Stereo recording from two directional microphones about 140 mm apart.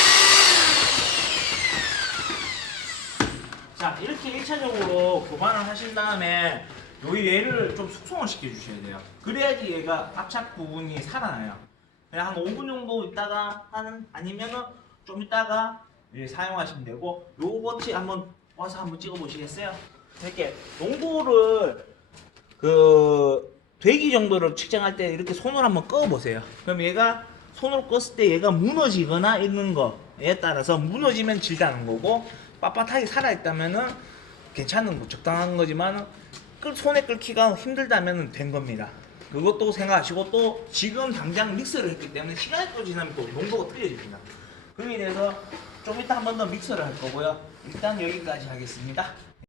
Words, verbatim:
자, 이렇게 일 차적으로 교반을 하신 다음에 요 얘를 좀 숙성을 시켜 주셔야 돼요. 그래야지 얘가 압착 부분이 살아나요. 그냥 한 오 분 정도 있다가 하는, 아니면은 좀 있다가 예, 사용하시면 되고, 요거치 한번 와서 한번 찍어 보시겠어요? 이렇게 농도를 그 되기 정도를 측정할 때 이렇게 손을 한번 꺼 보세요. 그럼 얘가 손을 껐을 때 얘가 무너지거나 있는 거에 따라서, 무너지면 질다는 거고 빳빳하게 살아있다면은 괜찮은 거, 적당한 거지만 끌, 손에 끓기가 힘들다면 된 겁니다. 그것도 생각하시고, 또 지금 당장 믹서를 했기 때문에 시간이 또 지나면 또 농도가 틀려집니다. 거기에 대해서 좀 이따 한 번 더 믹서를 할 거고요. 일단 여기까지 하겠습니다.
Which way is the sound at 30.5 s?
70° left (ahead or behind).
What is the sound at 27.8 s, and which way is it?
A man's voice, 40° left (ahead or behind).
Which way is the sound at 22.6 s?
50° left (ahead or behind).